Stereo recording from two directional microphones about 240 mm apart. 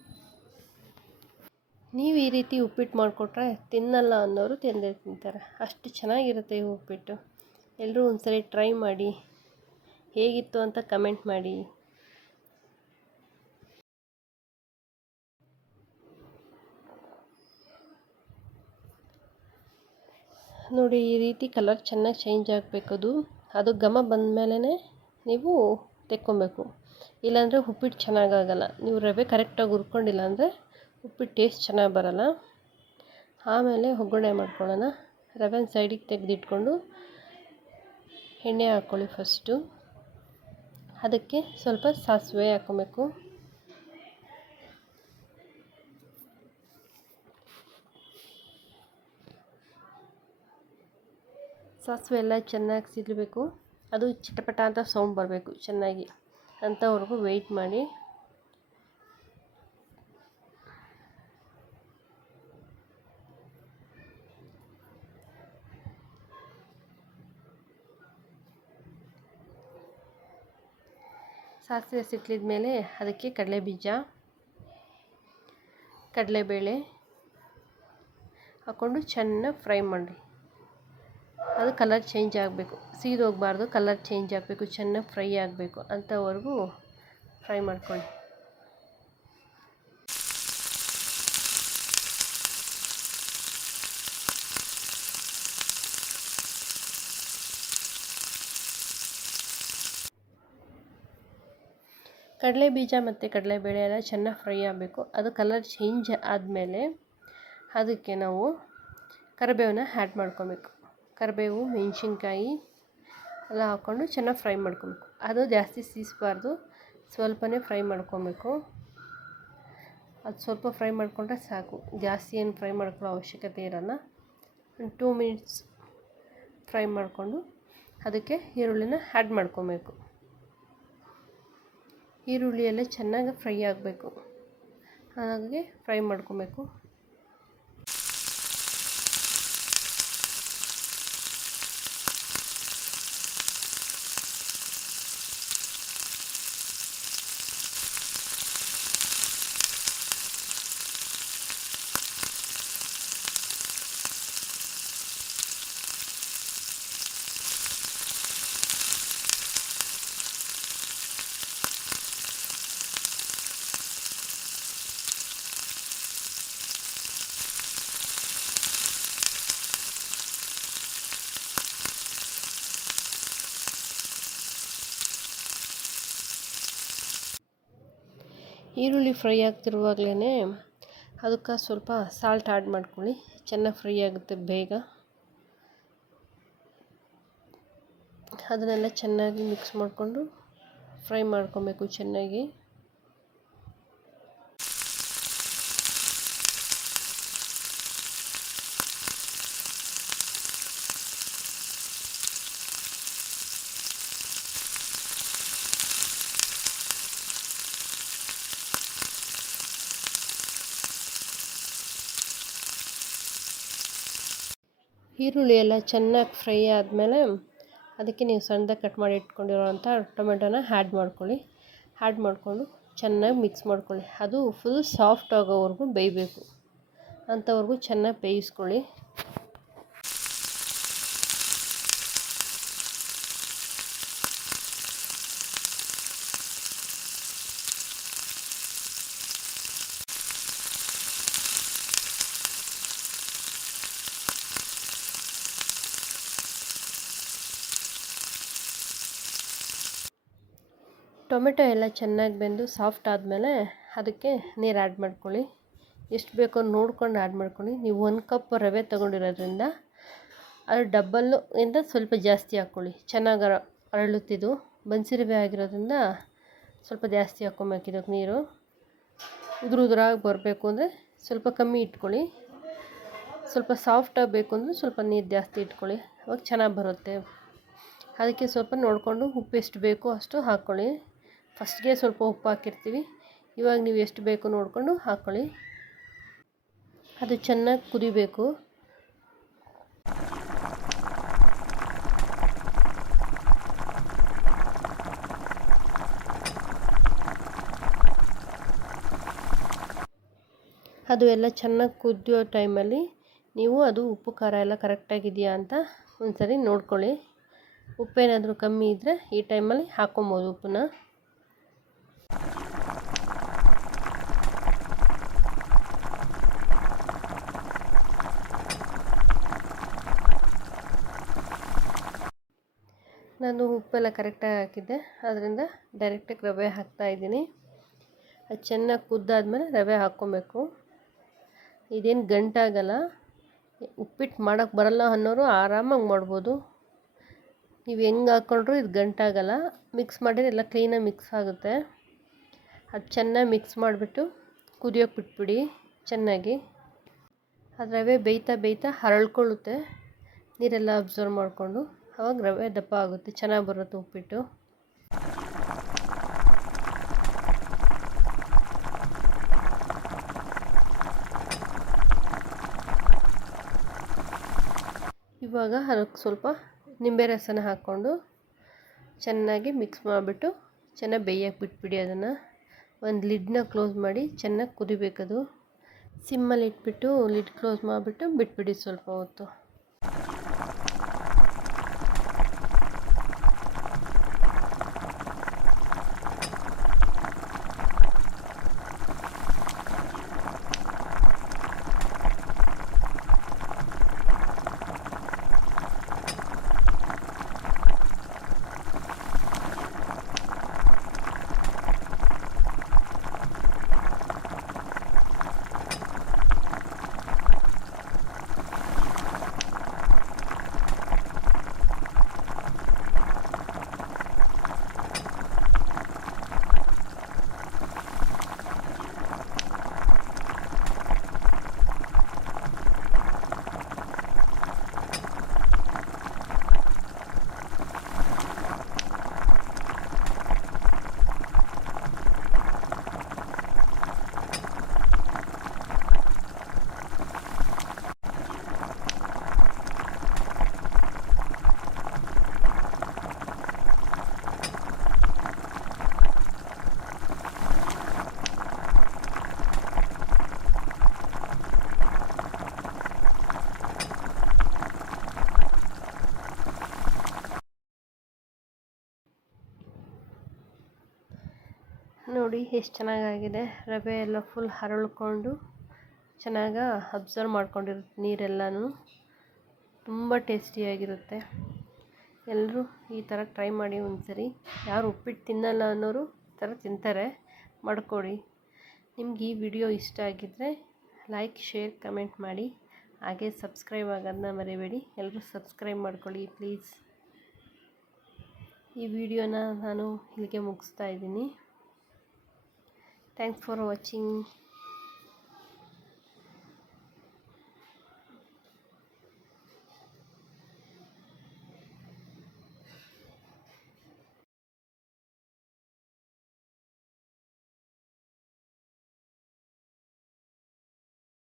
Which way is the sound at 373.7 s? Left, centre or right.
Centre.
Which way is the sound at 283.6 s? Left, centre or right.
Right.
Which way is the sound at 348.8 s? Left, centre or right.
Centre.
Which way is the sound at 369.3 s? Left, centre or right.
Centre.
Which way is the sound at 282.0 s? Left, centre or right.
Right.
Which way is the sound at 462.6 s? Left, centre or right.
Centre.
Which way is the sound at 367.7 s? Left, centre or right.
Centre.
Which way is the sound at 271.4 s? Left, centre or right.
Right.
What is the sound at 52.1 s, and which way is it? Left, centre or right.
A woman's voice, right.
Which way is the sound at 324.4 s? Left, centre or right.
Right.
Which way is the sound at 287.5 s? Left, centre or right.
Right.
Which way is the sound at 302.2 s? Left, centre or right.
Right.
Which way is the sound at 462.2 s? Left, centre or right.
Centre.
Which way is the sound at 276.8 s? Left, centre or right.
Centre.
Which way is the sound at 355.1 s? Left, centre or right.
Centre.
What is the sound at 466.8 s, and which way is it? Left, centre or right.
Speech, centre.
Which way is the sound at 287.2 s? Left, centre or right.
Centre.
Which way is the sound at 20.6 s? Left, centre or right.
Right.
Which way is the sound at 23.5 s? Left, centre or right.
Right.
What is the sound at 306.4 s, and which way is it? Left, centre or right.
A woman's voice, right.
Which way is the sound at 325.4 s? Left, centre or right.
Centre.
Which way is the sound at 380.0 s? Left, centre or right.
Centre.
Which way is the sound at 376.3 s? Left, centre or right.
Right.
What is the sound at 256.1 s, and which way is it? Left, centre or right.
A woman's voice, centre.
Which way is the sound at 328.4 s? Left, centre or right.
Right.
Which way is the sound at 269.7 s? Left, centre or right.
Right.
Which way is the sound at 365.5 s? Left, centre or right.
Right.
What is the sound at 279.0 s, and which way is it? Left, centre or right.
Speech, centre.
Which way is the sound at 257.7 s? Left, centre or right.
Right.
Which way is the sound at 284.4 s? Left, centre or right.
Centre.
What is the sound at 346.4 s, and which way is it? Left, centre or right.
A woman's voice, right.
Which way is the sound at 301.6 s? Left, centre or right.
Right.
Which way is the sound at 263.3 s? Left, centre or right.
Centre.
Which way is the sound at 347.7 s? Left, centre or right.
Centre.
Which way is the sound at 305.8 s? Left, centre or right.
Centre.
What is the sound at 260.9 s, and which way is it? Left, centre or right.
Speech, right.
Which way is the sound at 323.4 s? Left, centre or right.
Right.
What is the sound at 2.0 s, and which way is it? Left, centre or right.
A woman's voice, right.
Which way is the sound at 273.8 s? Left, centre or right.
Centre.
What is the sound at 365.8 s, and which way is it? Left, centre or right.
A woman's voice, centre.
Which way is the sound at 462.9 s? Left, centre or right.
Centre.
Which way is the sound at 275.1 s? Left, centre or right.
Right.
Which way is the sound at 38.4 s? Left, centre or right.
Right.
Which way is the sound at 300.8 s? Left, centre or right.
Right.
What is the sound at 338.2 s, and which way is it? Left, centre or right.
Speech, centre.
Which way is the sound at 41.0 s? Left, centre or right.
Right.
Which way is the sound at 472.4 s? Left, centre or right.
Centre.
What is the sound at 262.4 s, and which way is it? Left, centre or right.
Speech, right.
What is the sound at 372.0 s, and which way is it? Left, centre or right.
Speech, centre.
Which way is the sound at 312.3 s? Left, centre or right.
Centre.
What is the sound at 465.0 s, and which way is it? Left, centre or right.
Speech, centre.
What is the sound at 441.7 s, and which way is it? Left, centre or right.
Boiling, centre.